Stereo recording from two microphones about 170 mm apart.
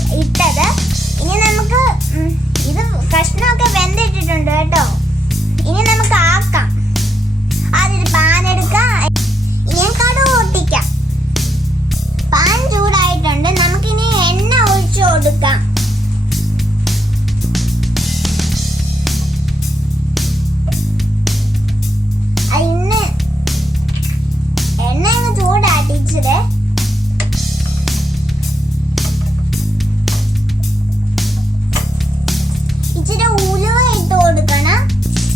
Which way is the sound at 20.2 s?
Centre (ahead or behind).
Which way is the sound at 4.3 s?
15° right (ahead or behind).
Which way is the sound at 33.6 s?
25° right (ahead or behind).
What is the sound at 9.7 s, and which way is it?
Music, 20° right (ahead or behind).